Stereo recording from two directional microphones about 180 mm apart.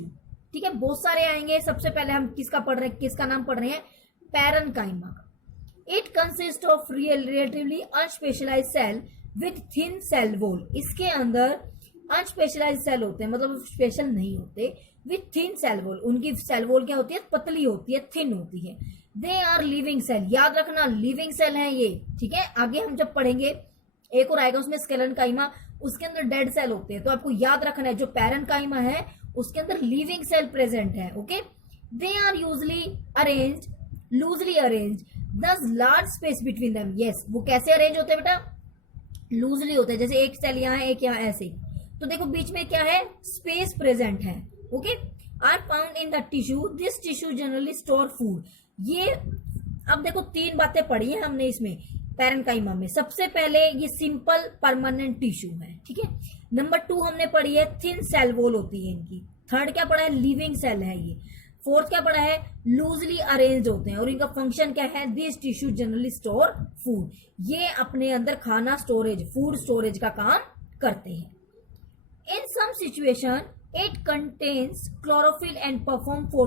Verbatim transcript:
ठीक है, बहुत सारे आएंगे। सबसे पहले हम किसका पढ़ रहे हैं, किसका नाम पढ़ रहे हैं, पैरेन्काइमा का। It consist of relatively अनस्पेशलाइज्ड cell with thin cell wall. इसके अंदर अनस्पेशलाइज्ड सेल होते हैं, मतलब स्पेशल नहीं होते, विथ थिन सेल वॉल। उनकी सेल वॉल क्या होती है, पतली होती है, थिन होती है। दे आर लिविंग सेल, याद रखना लिविंग सेल है ये, ठीक है। आगे हम जब पढ़ेंगे एक और आएगा उसमें स्केलेनकाइमा, उसके अंदर डेड सेल होते हैं। तो आपको याद रखना है जो पैरेन्काइमा है उसके अंदर लिविंग सेल प्रेजेंट है, okay. They are usually arranged, loosely arranged, दस large space between them. Yes, वो कैसे अरेंज होते हैं बेटा, लूजली होते हैं, जैसे एक सेल यहाँ है एक यहाँ, ऐसे। तो देखो बीच में क्या है, स्पेस प्रेजेंट है, okay. Are found in the tissue, this tissue generally store food. ये अब देखो तीन बातें पढ़ी है हमने इसमें पैरेन्काइमा में। सबसे पहले ये सिंपल परमानेंट टिश्यू है, ठीक है। नंबर टू हमने पढ़ी है थिन सेल वॉल होती है इनकी। थर्ड क्या पढ़ा है, लिविंग सेल है ये। फोर्थ क्या पढ़ा है, लूजली अरेंज होते हैं। और इनका फंक्शन क्या है, this tissue generally store food. ये अपने अंदर खाना स्टोरेज, फूड स्टोरेज का काम करते हैं। इन some situation it contains chlorophyll and perform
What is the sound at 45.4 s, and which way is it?
A woman's voice, 55° right (ahead or behind).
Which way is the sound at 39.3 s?
60° right (ahead or behind).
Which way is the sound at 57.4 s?
55° right (ahead or behind).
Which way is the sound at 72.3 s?
55° right (ahead or behind).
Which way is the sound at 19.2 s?
50° right (ahead or behind).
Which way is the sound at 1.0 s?
55° right (ahead or behind).